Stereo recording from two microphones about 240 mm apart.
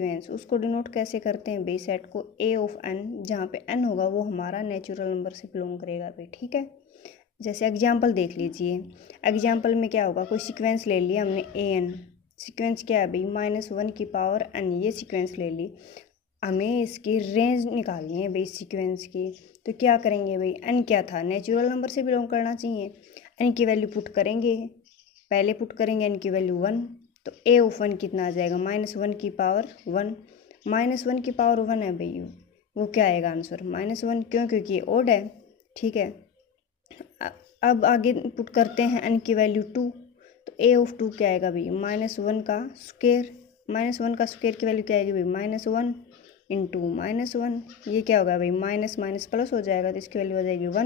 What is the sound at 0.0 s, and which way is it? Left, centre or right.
A woman's voice, left.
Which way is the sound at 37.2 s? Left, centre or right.
Left.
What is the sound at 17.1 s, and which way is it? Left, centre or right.
A woman's voice, left.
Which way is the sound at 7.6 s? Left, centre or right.
Left.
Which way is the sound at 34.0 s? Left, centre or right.
Left.